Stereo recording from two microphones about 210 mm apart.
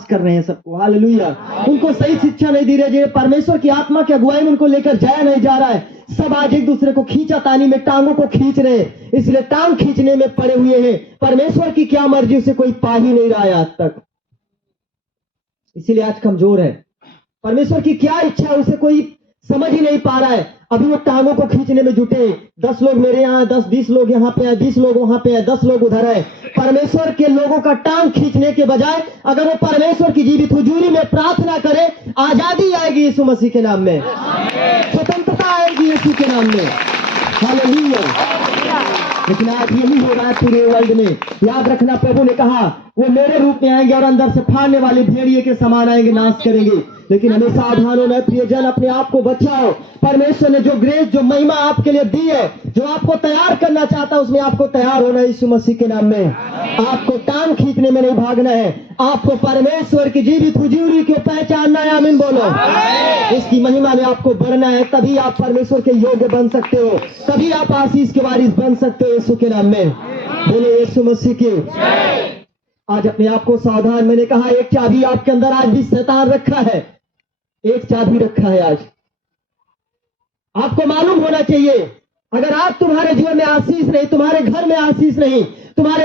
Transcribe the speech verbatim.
कर रहे हैं सबको, हालेलुया। उनको सही शिक्षा नहीं दी रही है, परमेश्वर की आत्मा की अगुवाई में उनको लेकर जाया नहीं जा रहा है। सब आज एक दूसरे को खींचा तानी में टांगों को खींच रहे हैं, इसलिए टांग खींचने में पड़े हुए हैं। परमेश्वर की क्या मर्जी उसे कोई पा ही नहीं रहा है आज तक, इसीलिए आज कमजोर है। परमेश्वर की क्या इच्छा है उसे कोई समझ ही नहीं पा रहा है, अभी वो टांगों को खींचने में जुटे। दस लोग मेरे यहाँ, दस बीस लोग यहाँ पे है, बीस लोग वहां पे है, दस लोग उधर है। परमेश्वर के लोगों का टांग खींचने के बजाय अगर वो परमेश्वर की जीवित हुजूरी में प्रार्थना करे, आजादी आएगी यीशु मसीह के नाम में, स्वतंत्रता आएगी यीशु के नाम में, हालेलुया। लेकिन आज यही हो रहा है पूरे वर्ल्ड में। याद रखना, प्रभु ने कहा वो मेरे रूप में आएंगे और अंदर से फाड़ने वाले भेड़िए के समान आएंगे, नाश करेंगे। लेकिन हमें सावधान होना है प्रियजन, अपने आप को बचाओ। परमेश्वर ने जो ग्रेस, जो महिमा आपके लिए दी है, जो आपको तैयार करना चाहता है, उसमें आपको तैयार होना है यीशु मसीह के नाम में। आपको टांग खींचने में नहीं भागना है, आपको परमेश्वर की जीवित हुजूरी को पहचानना है। आमीन बोलो। उसकी महिमा में आपको बढ़ना है, तभी आप परमेश्वर के योग्य बन सकते हो, तभी आप आशीष के वारिस बन सकते हो यीशु के नाम में। बोलो यीशु मसीह की। आज अपने आप को सावधान, मैंने कहा एक चाबी आपके अंदर आज भी शैतान रखा है, एक चाबी रखा है आज। आपको मालूम होना चाहिए, अगर आज तुम्हारे जीवन में आशीष नहीं, तुम्हारे घर में आशीष नहीं, तुम्हारे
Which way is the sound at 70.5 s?
40° right (ahead or behind).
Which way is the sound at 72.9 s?
40° right (ahead or behind).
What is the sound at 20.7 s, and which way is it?
A man's voice, 40° right (ahead or behind).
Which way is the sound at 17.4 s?
40° right (ahead or behind).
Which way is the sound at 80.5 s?
40° right (ahead or behind).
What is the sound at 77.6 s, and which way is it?
A man's voice, 45° right (ahead or behind).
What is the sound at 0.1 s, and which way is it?
A man's voice, 40° right (ahead or behind).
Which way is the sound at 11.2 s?
50° right (ahead or behind).